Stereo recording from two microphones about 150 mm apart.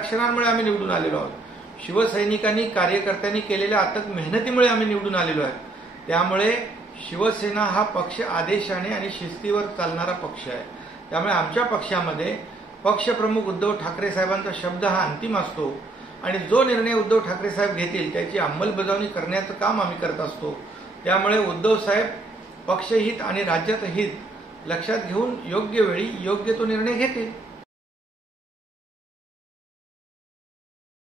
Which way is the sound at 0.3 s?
10° left (ahead or behind).